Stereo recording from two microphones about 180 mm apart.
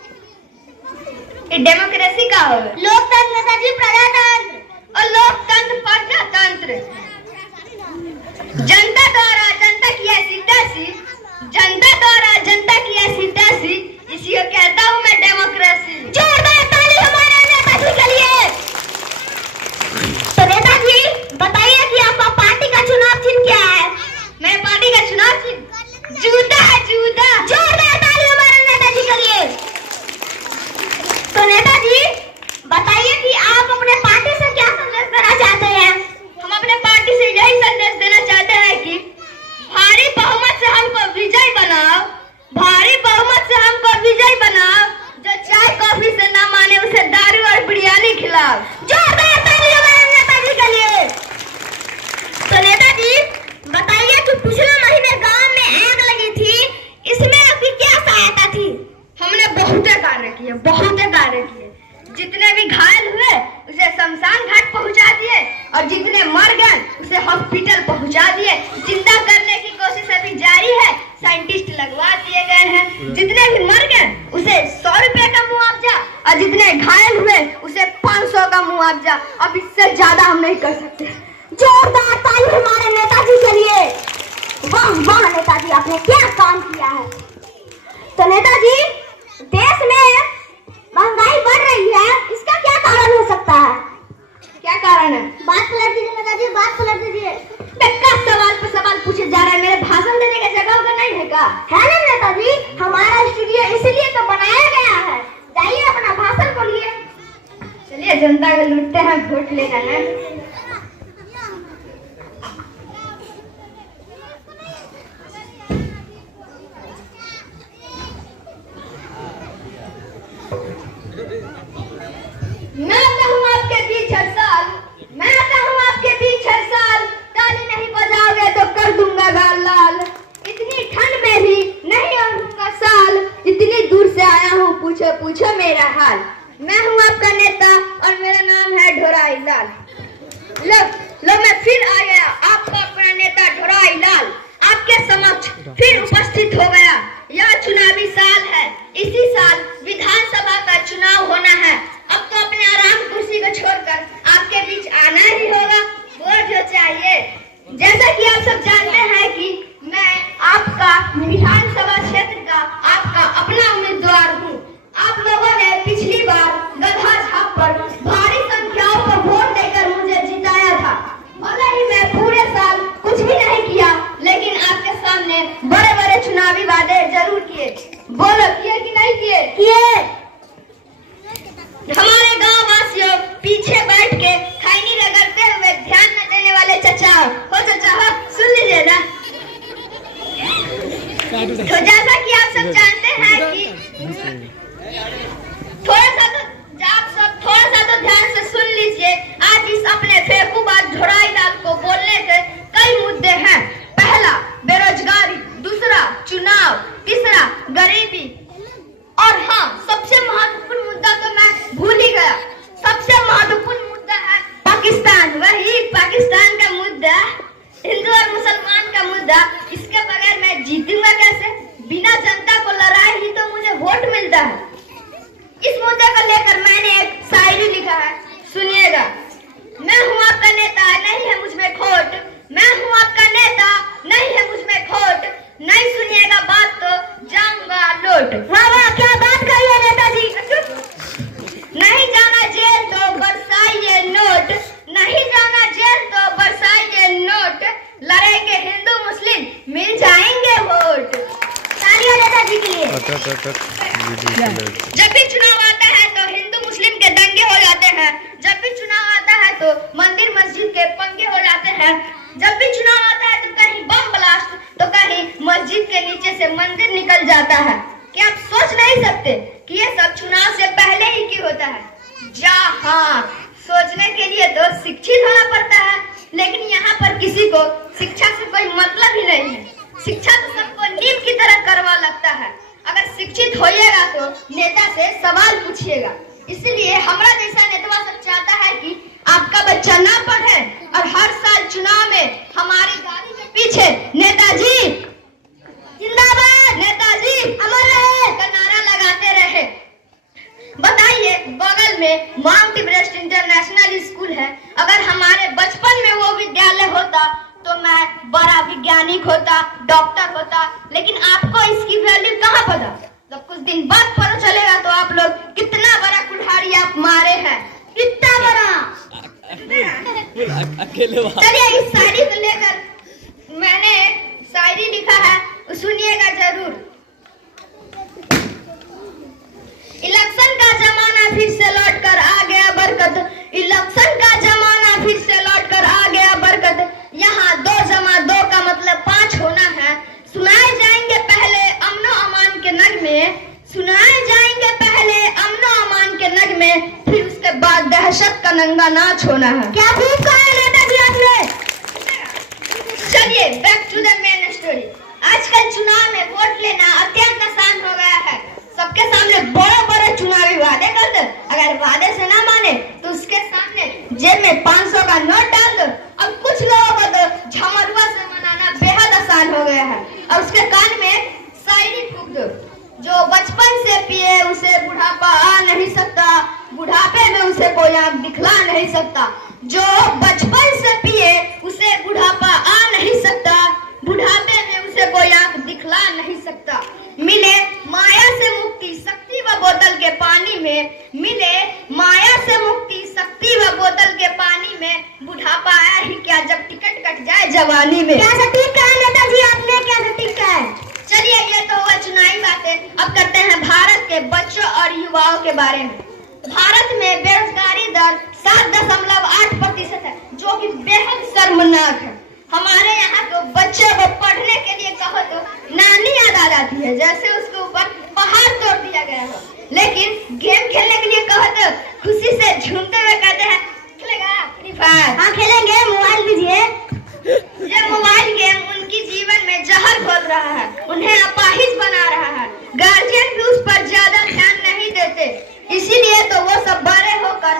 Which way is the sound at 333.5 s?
25° left (ahead or behind).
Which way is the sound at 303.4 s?
15° left (ahead or behind).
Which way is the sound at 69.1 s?
5° left (ahead or behind).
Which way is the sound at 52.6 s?
85° right.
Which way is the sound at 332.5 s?
25° left (ahead or behind).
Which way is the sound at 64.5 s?
10° left (ahead or behind).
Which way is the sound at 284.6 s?
25° left (ahead or behind).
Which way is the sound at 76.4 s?
10° left (ahead or behind).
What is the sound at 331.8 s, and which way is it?
Music, 30° left (ahead or behind).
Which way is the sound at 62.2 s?
65° right (ahead or behind).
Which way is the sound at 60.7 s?
85° right.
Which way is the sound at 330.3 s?
25° left (ahead or behind).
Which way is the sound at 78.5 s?
Centre (ahead or behind).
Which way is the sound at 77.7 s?
20° left (ahead or behind).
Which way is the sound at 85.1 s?
25° left (ahead or behind).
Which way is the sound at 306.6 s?
30° left (ahead or behind).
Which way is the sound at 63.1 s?
30° right (ahead or behind).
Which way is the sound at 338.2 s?
30° left (ahead or behind).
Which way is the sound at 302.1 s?
20° left (ahead or behind).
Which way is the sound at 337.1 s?
30° left (ahead or behind).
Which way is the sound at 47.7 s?
5° left (ahead or behind).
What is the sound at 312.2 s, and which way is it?
A woman's voice, 20° left (ahead or behind).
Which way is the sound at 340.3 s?
30° left (ahead or behind).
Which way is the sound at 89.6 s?
10° left (ahead or behind).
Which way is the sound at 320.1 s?
45° right (ahead or behind).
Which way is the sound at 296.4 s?
20° left (ahead or behind).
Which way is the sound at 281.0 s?
40° left (ahead or behind).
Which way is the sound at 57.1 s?
40° right (ahead or behind).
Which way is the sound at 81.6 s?
25° left (ahead or behind).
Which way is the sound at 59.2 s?
55° right (ahead or behind).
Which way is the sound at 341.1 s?
30° left (ahead or behind).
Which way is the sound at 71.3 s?
40° left (ahead or behind).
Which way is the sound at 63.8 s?
10° right (ahead or behind).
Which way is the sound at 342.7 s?
35° left (ahead or behind).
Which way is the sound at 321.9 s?
25° left (ahead or behind).